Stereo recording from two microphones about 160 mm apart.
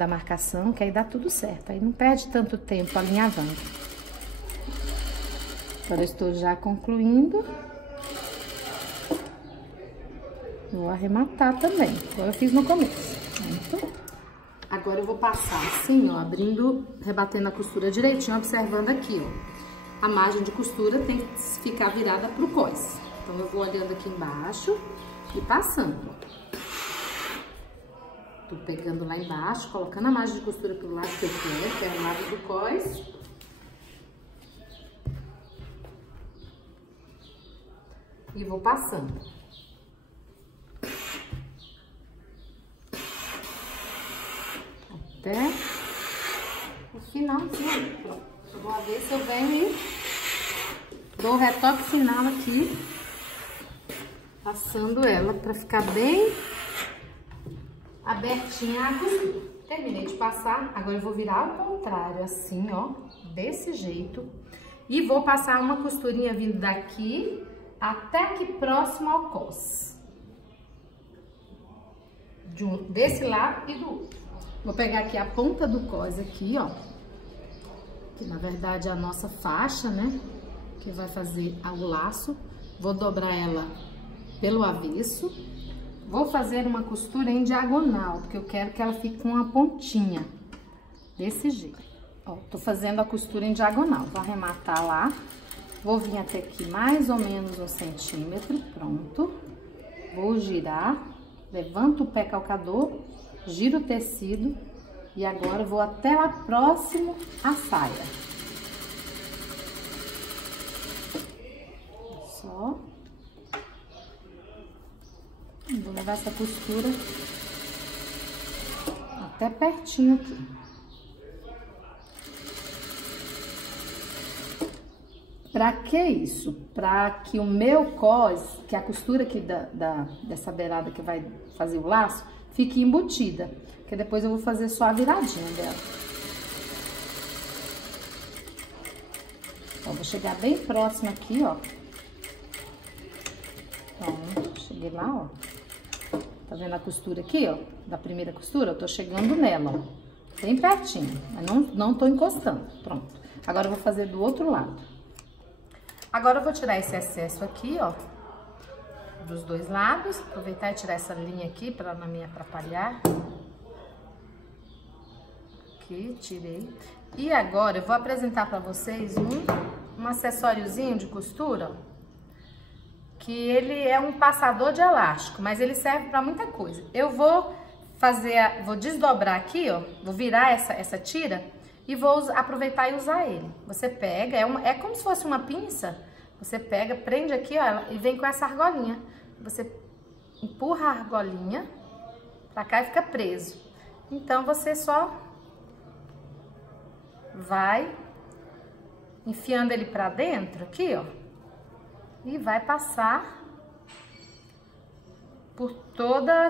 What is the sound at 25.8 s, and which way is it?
A woman's voice, 20° left (ahead or behind).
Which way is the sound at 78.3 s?
30° left (ahead or behind).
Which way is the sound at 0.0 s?
70° right (ahead or behind).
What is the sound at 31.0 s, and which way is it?
Speech, 5° right (ahead or behind).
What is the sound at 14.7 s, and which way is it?
A woman's voice, 25° left (ahead or behind).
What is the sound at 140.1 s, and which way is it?
Speech, 25° right (ahead or behind).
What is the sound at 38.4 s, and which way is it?
A woman's voice, 20° left (ahead or behind).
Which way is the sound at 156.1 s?
5° left (ahead or behind).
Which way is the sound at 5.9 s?
80° right.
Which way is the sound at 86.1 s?
20° left (ahead or behind).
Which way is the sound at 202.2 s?
Centre (ahead or behind).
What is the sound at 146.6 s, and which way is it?
A woman's voice, 30° right (ahead or behind).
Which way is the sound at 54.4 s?
30° left (ahead or behind).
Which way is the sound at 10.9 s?
75° right (ahead or behind).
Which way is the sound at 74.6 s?
25° left (ahead or behind).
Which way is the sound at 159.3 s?
Centre (ahead or behind).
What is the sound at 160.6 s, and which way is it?
A woman's voice, centre (ahead or behind).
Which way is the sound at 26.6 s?
5° right (ahead or behind).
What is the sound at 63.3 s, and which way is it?
A woman's voice, 15° left (ahead or behind).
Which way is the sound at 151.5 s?
35° right (ahead or behind).